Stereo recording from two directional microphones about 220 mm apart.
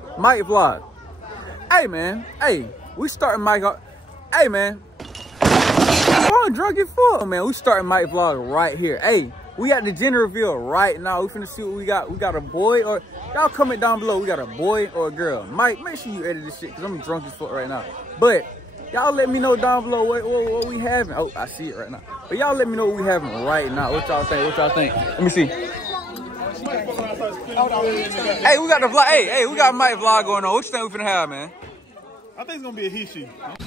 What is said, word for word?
Mike Vlog. Hey, man. Hey, we starting Mike up. Hey, man. Oh, drunk as fuck. Man, we starting Mike Vlog right here. Hey, we got the gender reveal right now. We finna see what we got. We got a boy or... Y'all comment down below. We got a boy or a girl. Mike, make sure you edit this shit because I'm drunk as fuck right now. But y'all let me know down below what, what, what we having. Oh, I see it right now. But y'all let me know what we having right now. What y'all think? What y'all think? Let me see. Hey, we got the vlog. Hey, hey, we got Mike Vlog going on. What you think we finna have, man? I think it's gonna be a he she.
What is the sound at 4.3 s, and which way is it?
Speech, 10° left (ahead or behind).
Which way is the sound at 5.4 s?
Centre (ahead or behind).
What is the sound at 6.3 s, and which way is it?
A man's voice, 10° left (ahead or behind).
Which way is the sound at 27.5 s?
45° left (ahead or behind).